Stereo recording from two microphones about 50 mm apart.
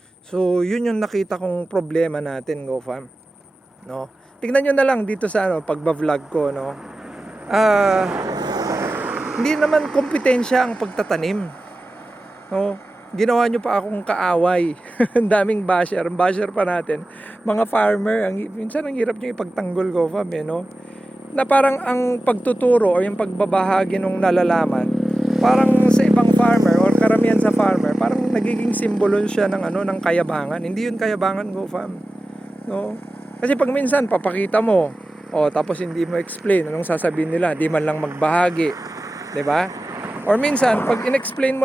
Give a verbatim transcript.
So yun yung nakita kong problema natin, GoFam, no? Tingnan nyo na lang dito sa ano, pagba-vlog ko, no? Ah, uh, hindi naman kompetensya ang pagtatanim, no? Ginawa nyo pa akong kaaway. Ang daming basher, ang basher pa natin, mga farmer. Ang minsan ang hirap nyo ipagtanggol, GoFam, eh, no? Na parang ang pagtuturo o yung pagbabahagi ng nalalaman, parang sa ibang farmer or karamihan sa farmer, parang nagiging simbolon siya ng ano, ng kayabangan. Hindi yun kayabangan, GoFam, no? Kasi pag minsan papakita mo, oh, tapos hindi mo explain anong sasabihin nila, di man lang magbahagi, 'di ba? Or minsan pag in-explain mo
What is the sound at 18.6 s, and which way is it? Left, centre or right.
Speech, left.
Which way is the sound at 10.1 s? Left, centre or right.
Left.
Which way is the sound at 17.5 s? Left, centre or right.
Left.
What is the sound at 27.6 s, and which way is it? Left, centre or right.
Speech, left.